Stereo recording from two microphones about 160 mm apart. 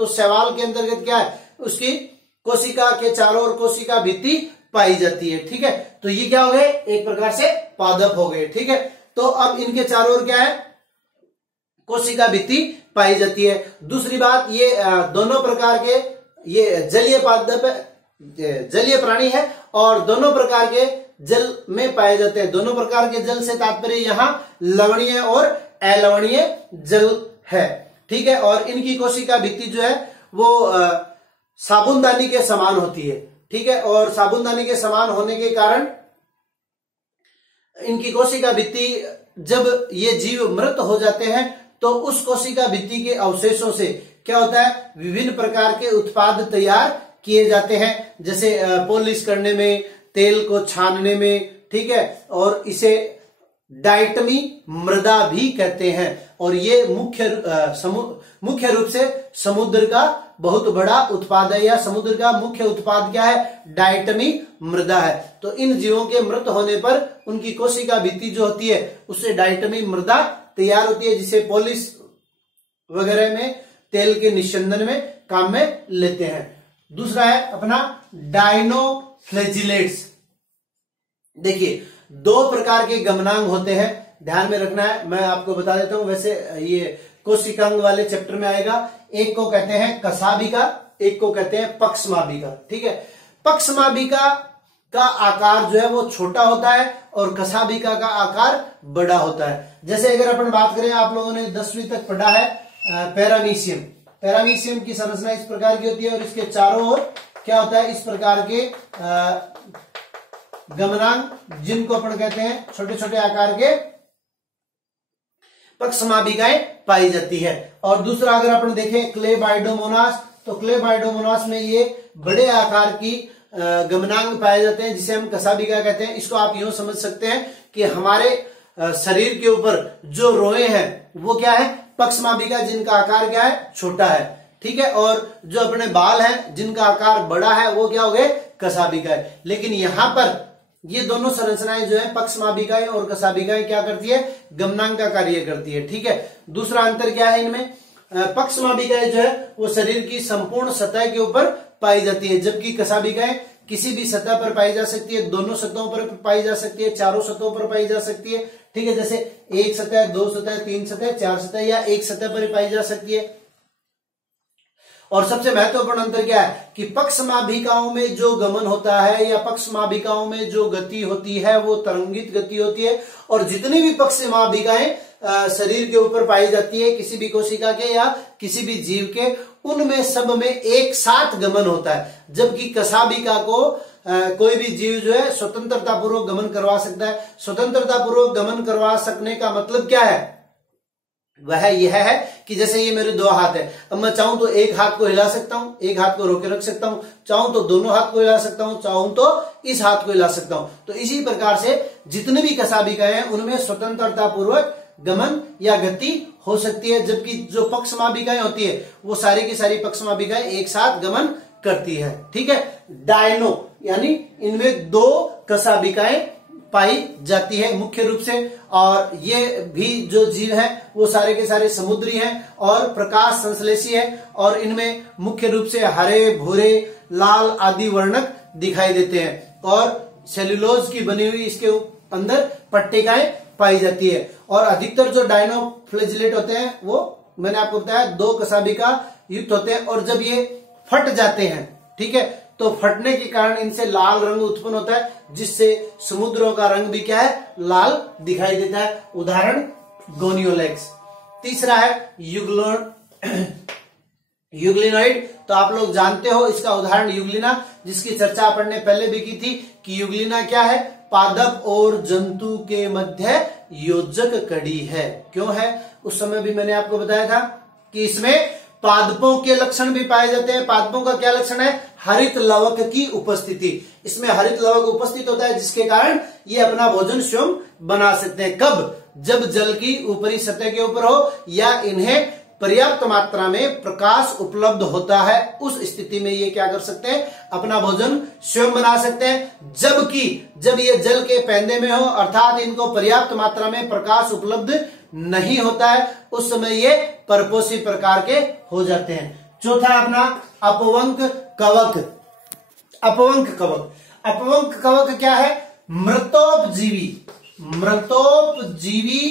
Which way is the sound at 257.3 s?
10° right (ahead or behind).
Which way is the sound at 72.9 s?
10° right (ahead or behind).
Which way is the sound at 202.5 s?
10° right (ahead or behind).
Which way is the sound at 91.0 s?
10° left (ahead or behind).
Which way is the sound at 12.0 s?
Centre (ahead or behind).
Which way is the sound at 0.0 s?
5° left (ahead or behind).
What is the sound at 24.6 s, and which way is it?
Speech, 15° right (ahead or behind).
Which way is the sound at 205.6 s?
10° right (ahead or behind).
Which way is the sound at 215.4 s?
15° left (ahead or behind).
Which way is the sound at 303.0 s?
10° right (ahead or behind).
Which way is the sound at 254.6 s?
10° left (ahead or behind).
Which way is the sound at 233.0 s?
15° right (ahead or behind).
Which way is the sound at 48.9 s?
Centre (ahead or behind).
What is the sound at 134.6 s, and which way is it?
Speech, 10° right (ahead or behind).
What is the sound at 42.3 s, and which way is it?
Speech, centre (ahead or behind).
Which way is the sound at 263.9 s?
Centre (ahead or behind).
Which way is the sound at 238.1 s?
15° right (ahead or behind).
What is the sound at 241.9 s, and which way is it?
Speech, 5° left (ahead or behind).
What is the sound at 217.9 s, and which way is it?
Speech, 10° right (ahead or behind).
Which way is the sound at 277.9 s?
5° left (ahead or behind).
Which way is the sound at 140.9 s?
15° right (ahead or behind).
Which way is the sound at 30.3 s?
10° left (ahead or behind).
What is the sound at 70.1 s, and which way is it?
Speech, 15° right (ahead or behind).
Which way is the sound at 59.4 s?
10° right (ahead or behind).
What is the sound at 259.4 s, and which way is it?
Speech, centre (ahead or behind).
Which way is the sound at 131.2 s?
10° right (ahead or behind).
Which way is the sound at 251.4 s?
Centre (ahead or behind).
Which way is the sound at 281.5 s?
Centre (ahead or behind).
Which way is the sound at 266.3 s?
10° right (ahead or behind).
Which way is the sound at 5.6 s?
15° right (ahead or behind).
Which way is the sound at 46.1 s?
10° right (ahead or behind).